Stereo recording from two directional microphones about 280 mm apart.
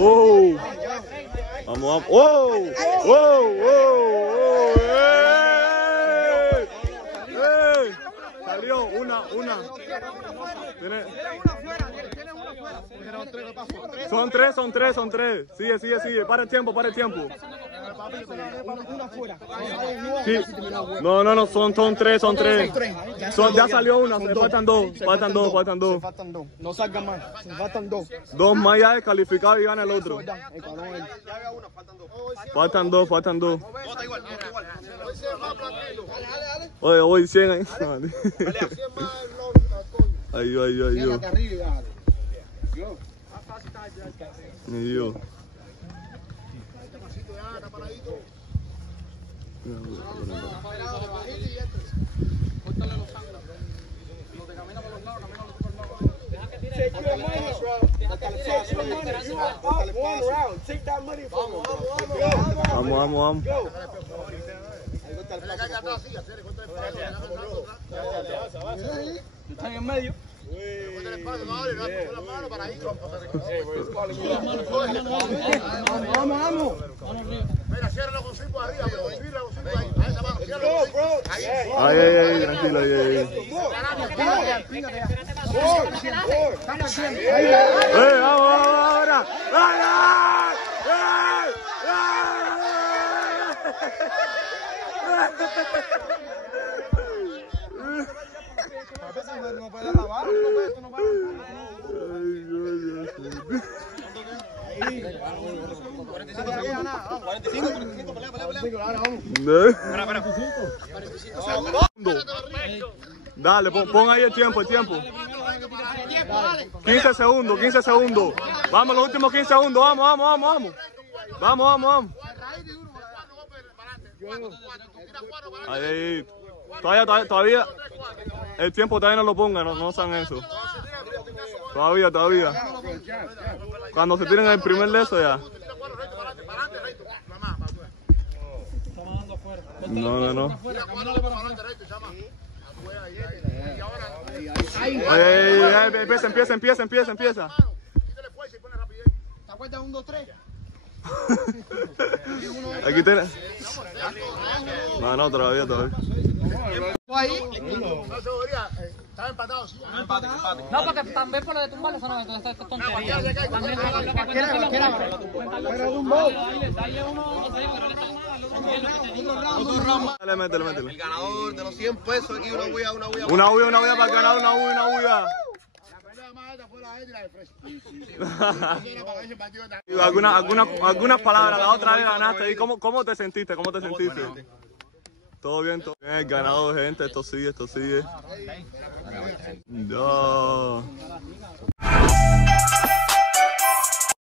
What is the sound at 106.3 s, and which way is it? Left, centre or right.
Speech, centre.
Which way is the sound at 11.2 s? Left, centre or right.
Centre.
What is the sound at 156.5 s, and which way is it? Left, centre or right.
Speech, right.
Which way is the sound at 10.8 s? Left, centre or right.
Centre.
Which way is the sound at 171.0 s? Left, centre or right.
Centre.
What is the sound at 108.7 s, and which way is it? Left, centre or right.
Speech, right.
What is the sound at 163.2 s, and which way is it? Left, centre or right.
A man's voice, centre.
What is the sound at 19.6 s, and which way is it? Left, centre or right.
Speech, right.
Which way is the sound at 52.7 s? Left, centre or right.
Centre.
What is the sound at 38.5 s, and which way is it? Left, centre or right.
Speech, centre.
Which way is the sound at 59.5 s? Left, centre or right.
Right.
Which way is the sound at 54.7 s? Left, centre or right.
Centre.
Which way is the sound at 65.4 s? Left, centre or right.
Centre.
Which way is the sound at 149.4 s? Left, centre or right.
Centre.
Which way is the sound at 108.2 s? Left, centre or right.
Right.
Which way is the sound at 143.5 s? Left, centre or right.
Right.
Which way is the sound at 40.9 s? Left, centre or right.
Right.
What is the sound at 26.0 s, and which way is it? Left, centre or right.
A man's voice, centre.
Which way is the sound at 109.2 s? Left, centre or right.
Centre.